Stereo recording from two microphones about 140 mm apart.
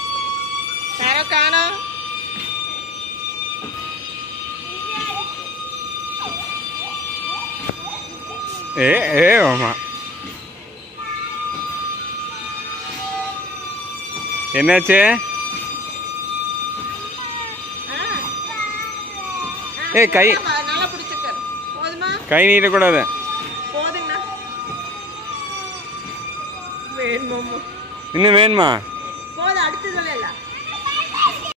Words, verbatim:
तारो कान ए ए मामा एन्नाச்சு ए கை நல்லா பிடிச்சுக்க போதுமா கை நீட்ட கூடாது போதுங்க வேணுமா இன்னும் வேணுமா போது அடுத்து சொல்லல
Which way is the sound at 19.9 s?
20° right (ahead or behind).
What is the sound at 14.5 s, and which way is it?
Speech, 5° right (ahead or behind).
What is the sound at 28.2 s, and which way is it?
Speech, 40° right (ahead or behind).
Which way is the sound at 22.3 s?
15° right (ahead or behind).